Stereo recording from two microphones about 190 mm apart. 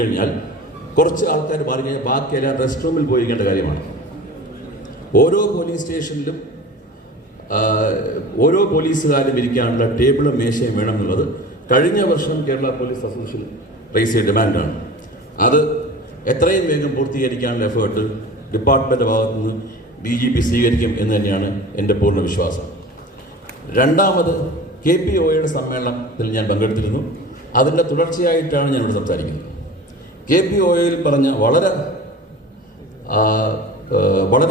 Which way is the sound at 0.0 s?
45° left (ahead or behind).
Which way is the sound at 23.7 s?
45° left (ahead or behind).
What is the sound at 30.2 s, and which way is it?
A man's voice, 45° left (ahead or behind).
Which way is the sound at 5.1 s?
45° left (ahead or behind).